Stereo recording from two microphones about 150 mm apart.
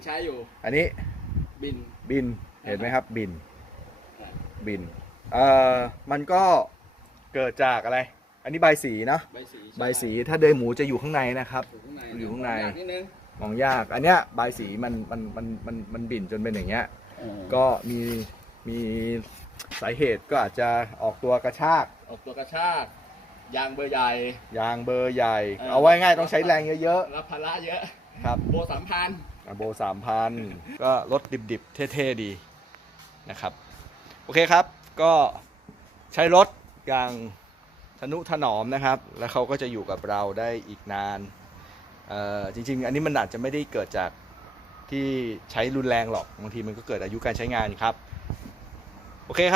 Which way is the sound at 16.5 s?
15° left (ahead or behind).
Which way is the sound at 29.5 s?
5° left (ahead or behind).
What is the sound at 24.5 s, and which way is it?
Speech, 10° left (ahead or behind).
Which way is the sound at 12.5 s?
90° left.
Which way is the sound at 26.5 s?
20° left (ahead or behind).